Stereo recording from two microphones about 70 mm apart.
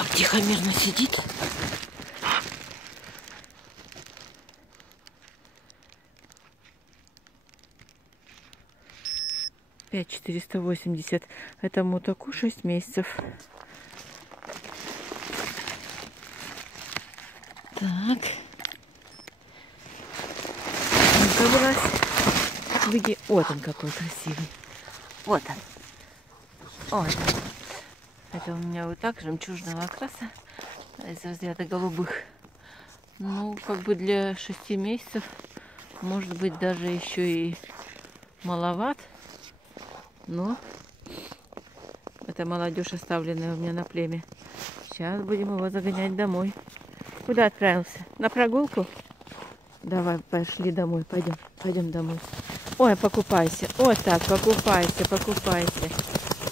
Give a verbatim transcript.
Тихо, мирно сидит. пять четыреста восемьдесят. Этому таку шесть месяцев. Так. Ну-ка, вылазь. Выги. Вот он какой красивый. Вот он. Вот он. Это у меня вот так жемчужного окраса из разряда голубых. Ну, как бы для шести месяцев, может быть, даже еще и маловат. Но это молодежь, оставленная у меня на племя. Сейчас будем его загонять домой. Куда отправился? На прогулку? Давай, пошли домой. Пойдем, пойдем домой. Ой, покупайся. Вот так, покупайся, покупайся.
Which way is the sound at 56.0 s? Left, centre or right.
Left.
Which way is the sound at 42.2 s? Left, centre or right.
Right.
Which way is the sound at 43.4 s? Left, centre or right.
Right.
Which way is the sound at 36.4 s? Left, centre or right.
Centre.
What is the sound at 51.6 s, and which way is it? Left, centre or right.
Speech, left.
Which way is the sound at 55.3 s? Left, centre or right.
Left.